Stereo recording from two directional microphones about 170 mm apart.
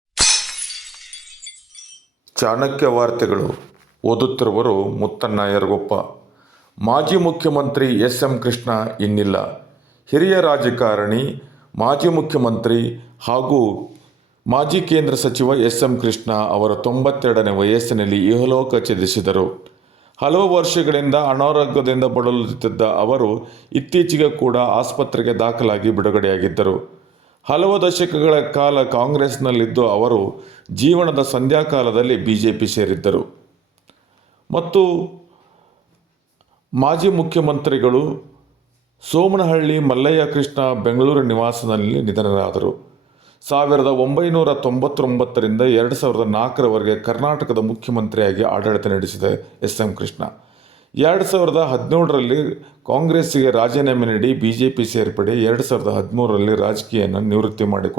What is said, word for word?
ಚಾಣಕ್ಯ ವಾರ್ತೆಗಳು ಓದುತ್ತಿರುವರು ಮುತ್ತಣ್ಣ ಯರಗೊಪ್ಪ. ಮಾಜಿ ಮುಖ್ಯಮಂತ್ರಿ ಎಸ್ ಎಂ ಕೃಷ್ಣ ಇನ್ನಿಲ್ಲ. ಹಿರಿಯ ರಾಜಕಾರಣಿ, ಮಾಜಿ ಮುಖ್ಯಮಂತ್ರಿ ಹಾಗೂ ಮಾಜಿ ಕೇಂದ್ರ ಸಚಿವ ಎಸ್ ಎಂ ಕೃಷ್ಣ ಅವರ ತೊಂಬತ್ತೆರಡನೇ ವಯಸ್ಸಿನಲ್ಲಿ ಇಹಲೋಕ ತ್ಯಜಿಸಿದರು. ಹಲವು ವರ್ಷಗಳಿಂದ ಅನಾರೋಗ್ಯದಿಂದ ಬಳಲುತ್ತಿದ್ದ ಅವರು ಇತ್ತೀಚೆಗೆ ಕೂಡ ಆಸ್ಪತ್ರೆಗೆ ದಾಖಲಾಗಿ ಬಿಡುಗಡೆಯಾಗಿದ್ದರು. ಹಲವು ದಶಕಗಳ ಕಾಲ ಕಾಂಗ್ರೆಸ್ನಲ್ಲಿದ್ದು ಅವರು ಜೀವನದ ಸಂಧ್ಯಾಕಾಲದಲ್ಲಿ ಬಿ ಜೆ ಪಿ ಸೇರಿದ್ದರು ಮತ್ತು ಮಾಜಿ ಮುಖ್ಯಮಂತ್ರಿಗಳು ಸೋಮನಹಳ್ಳಿ ಮಲ್ಲಯ್ಯ ಕೃಷ್ಣ ಬೆಂಗಳೂರು ನಿವಾಸದಲ್ಲಿ ನಿಧನರಾದರು. ಸಾವಿರದ ಒಂಬೈನೂರ ತೊಂಬತ್ತೊಂಬತ್ತರಿಂದ ಎರಡು ಸಾವಿರದ ನಾಲ್ಕರವರೆಗೆ ಕರ್ನಾಟಕದ ಮುಖ್ಯಮಂತ್ರಿಯಾಗಿ ಆಡಳಿತ ನಡೆಸಿದ ಎಸ್ ಎಂ ಕೃಷ್ಣ ಎರಡು ಸಾವಿರದ ಹದಿನೇಳರಲ್ಲಿ ಕಾಂಗ್ರೆಸ್ಸಿಗೆ ರಾಜೀನಾಮೆ ನೀಡಿ ಬಿ ಜೆ ಪಿ ಸೇರ್ಪಡೆ ಎರಡು ಸಾವಿರದ ಹದಿಮೂರರಲ್ಲಿ ರಾಜಕೀಯವನ್ನು ನಿವೃತ್ತಿ ಮಾಡಿಕೊಂಡರು.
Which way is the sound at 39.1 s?
35° right (ahead or behind).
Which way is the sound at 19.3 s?
35° right (ahead or behind).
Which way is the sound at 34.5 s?
35° right (ahead or behind).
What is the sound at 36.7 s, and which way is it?
A man's voice, 35° right (ahead or behind).